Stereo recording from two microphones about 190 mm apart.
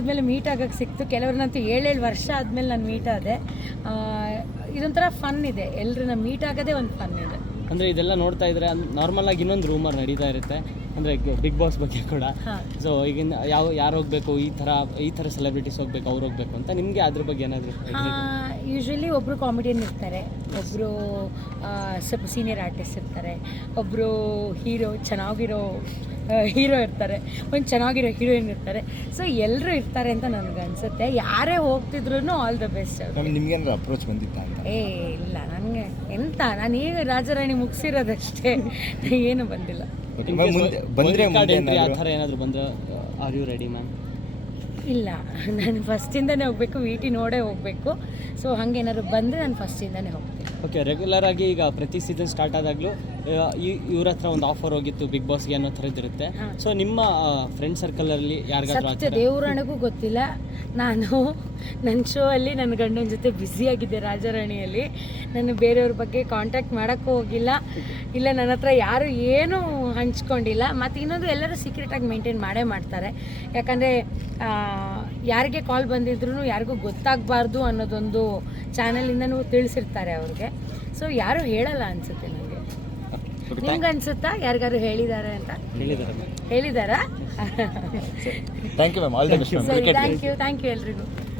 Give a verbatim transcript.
ಆದಮೇಲೆ ಮೀಟ್ ಆಗೋಕ್ಕೆ ಸಿಕ್ತು. ಕೆಲವ್ರನ್ನಂತೂ ಏಳೇಳು ವರ್ಷ ಆದಮೇಲೆ ನಾನು ಮೀಟ್ ಆದೆ. ಇದೊಂಥರ ಫನ್ ಇದೆ, ಎಲ್ಲರನ್ನ ಮೀಟ್ ಆಗೋದೇ ಒಂದು ಫನ್ ಇದೆ. ಅಂದರೆ ಇದೆಲ್ಲ ನೋಡ್ತಾ ಇದ್ರೆ ನಾರ್ಮಲ್ ಆಗಿ ಇನ್ನೊಂದು ರೂಮರ್ ನಡೀತಾ ಇರುತ್ತೆ, ಅಂದರೆ ಬಿಗ್ ಬಾಸ್ ಬಗ್ಗೆ ಕೂಡ. ಸೊ ಈಗಿನ ಯಾವ ಯಾರು ಹೋಗಬೇಕು, ಈ ಥರ ಈ ಥರ ಸೆಲೆಬ್ರಿಟೀಸ್ ಹೋಗ್ಬೇಕು, ಅವ್ರು ಹೋಗ್ಬೇಕು ಅಂತ ನಿಮಗೆ ಅದ್ರ ಬಗ್ಗೆ ಏನಾದರೂ? ಯೂಶ್ವಲಿ ಒಬ್ಬರು ಕಾಮಿಡಿಯನ್ ಇರ್ತಾರೆ, ಒಬ್ಬರು ಸ್ವಲ್ಪ ಸೀನಿಯರ್ ಆರ್ಟಿಸ್ಟ್ ಇರ್ತಾರೆ, ಒಬ್ಬರು ಹೀರೋ ಚೆನ್ನಾಗಿರೋ ಹೀರೋ ಇರ್ತಾರೆ, ಒಂದು ಚೆನ್ನಾಗಿರೋ ಹೀರೋಯಿನ್ ಇರ್ತಾರೆ. ಸೊ ಎಲ್ಲರೂ ಇರ್ತಾರೆ ಅಂತ ನನಗೆ ಅನಿಸುತ್ತೆ. ಯಾರೇ ಹೋಗ್ತಿದ್ರು ಆಲ್ ದ ಬೆಸ್ಟ್. ನಿಮ್ಗೇನಾದ್ರು ಅಪ್ರೋಚ್ ಬಂದಿತ್ತಾ? ಏ ಇಲ್ಲ, ನನಗೆ ಎಂತ, ನಾನು ಈಗ ರಾಜರಾಣಿ ಮುಗಿಸಿರೋದಷ್ಟೇ, ಏನು ಬಂದಿಲ್ಲ. ಬಂದರೆ ಆ ಥರ ಏನಾದರೂ ಬಂದರೆ ಆರ್ ಯು ರೆಡಿ ಮ್ಯಾಮ್? ಇಲ್ಲ, ನಾನು ಫಸ್ಟಿಂದನೇ ಹೋಗಬೇಕು, ವಿ ಟಿ ನೋಡೇ ಹೋಗಬೇಕು. ಸೊ ಹಾಗೇನಾದ್ರು ಬಂದರೆ ನಾನು ಫಸ್ಟಿಂದನೇ ಹೋಗ್ತೀನಿ. ಓಕೆ, ರೆಗ್ಯುಲರ್ ಆಗಿ ಈಗ ಪ್ರತಿ ಸೀಸನ್ ಸ್ಟಾರ್ಟ್ ಆದಾಗಲೂ ಇವ್ರ ಹತ್ರ ಒಂದು ಆಫರ್ ಹೋಗಿತ್ತು ಬಿಗ್ ಬಾಸ್ಗೆ ಅನ್ನೋ ಥರದ್ದಿರುತ್ತೆ. ಸೊ ನಿಮ್ಮ ಫ್ರೆಂಡ್ ಸರ್ಕಲಲ್ಲಿ ಯಾರಿಗಾದ್ರೂ? ದೇವರಾಣಿಗೂ ಗೊತ್ತಿಲ್ಲ. ನಾನು ನನ್ನ ಶೋ ಅಲ್ಲಿ ನನ್ನ ಗಂಡನ ಜೊತೆ ಬ್ಯುಸಿಯಾಗಿದ್ದೆ ರಾಜರಾಣಿಯಲ್ಲಿ. ನಾನು ಬೇರೆಯವ್ರ ಬಗ್ಗೆ ಕಾಂಟ್ಯಾಕ್ಟ್ ಮಾಡೋಕ್ಕೂ ಹೋಗಿಲ್ಲ, ಇಲ್ಲ ನನ್ನ ಹತ್ರ ಯಾರು ಏನೂ ಹಂಚ್ಕೊಂಡಿಲ್ಲ. ಮತ್ತು ಇನ್ನೊಂದು, ಎಲ್ಲರೂ ಸೀಕ್ರೆಟಾಗಿ ಮೇಂಟೈನ್ ಮಾಡೇ ಮಾಡ್ತಾರೆ. ಯಾಕಂದರೆ ಯಾರಿಗೆ ಕಾಲ್ ಬಂದಿದ್ರು ಯಾರಿಗೂ ಗೊತ್ತಾಗಬಾರ್ದು ಅನ್ನೋದೊಂದು ಚಾನಲಿಂದನೂ ತಿಳಿಸಿರ್ತಾರೆ ಅವ್ರಿಗೆ. ಸೊ ಯಾರೂ ಹೇಳಲ್ಲ ಅನಿಸುತ್ತೆ ನನಗೆ. ನಿಮ್ಗೆ ಅನ್ಸುತ್ತಾ ಯಾರಿಗಾರು ಹೇಳಿದ್ದಾರೆ ಅಂತ? ಹೇಳಿದಾರಾ? Thank you ma'am. All the best. Thank you thank you ಎಲ್ರಿಗೂ.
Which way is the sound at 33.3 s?
45° left (ahead or behind).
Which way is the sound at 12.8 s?
70° left (ahead or behind).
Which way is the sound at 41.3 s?
70° left (ahead or behind).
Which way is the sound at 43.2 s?
50° left (ahead or behind).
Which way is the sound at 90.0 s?
10° left (ahead or behind).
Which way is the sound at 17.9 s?
5° left (ahead or behind).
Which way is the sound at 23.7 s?
5° left (ahead or behind).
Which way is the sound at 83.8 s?
10° left (ahead or behind).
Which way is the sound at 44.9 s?
10° left (ahead or behind).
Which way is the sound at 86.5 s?
5° left (ahead or behind).